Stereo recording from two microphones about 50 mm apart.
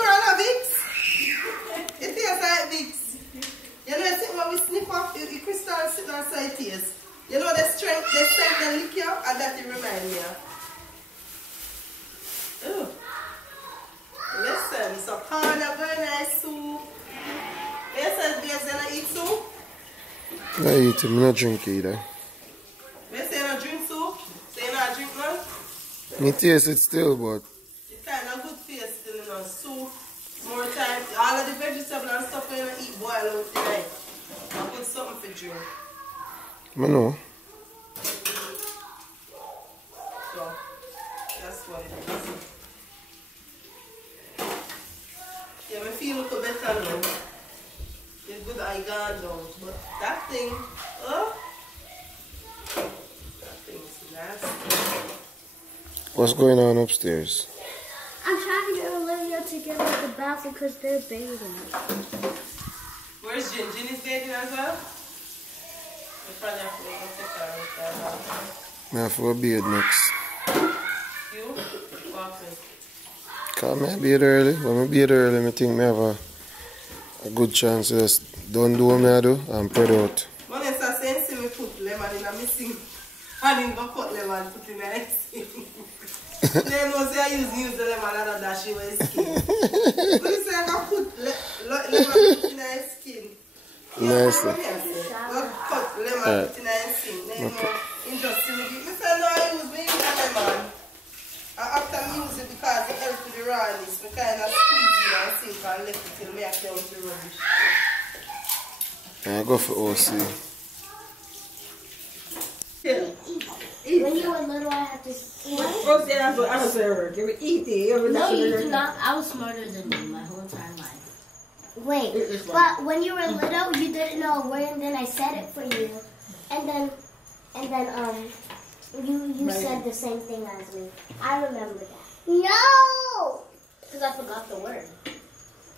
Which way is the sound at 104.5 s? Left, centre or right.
Right.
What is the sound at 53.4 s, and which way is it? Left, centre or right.
Drawer open or close, centre.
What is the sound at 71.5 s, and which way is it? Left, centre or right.
Bathtub, right.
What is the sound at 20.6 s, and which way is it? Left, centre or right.
Speech, centre.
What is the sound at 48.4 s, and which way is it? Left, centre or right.
Speech, centre.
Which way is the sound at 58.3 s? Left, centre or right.
Centre.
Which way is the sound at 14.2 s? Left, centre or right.
Right.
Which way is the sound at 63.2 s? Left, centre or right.
Centre.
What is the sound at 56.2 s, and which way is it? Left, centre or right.
Speech, centre.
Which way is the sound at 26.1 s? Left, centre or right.
Centre.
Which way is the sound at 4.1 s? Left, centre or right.
Centre.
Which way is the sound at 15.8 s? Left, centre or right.
Centre.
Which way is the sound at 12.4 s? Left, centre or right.
Centre.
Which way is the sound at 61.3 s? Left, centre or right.
Right.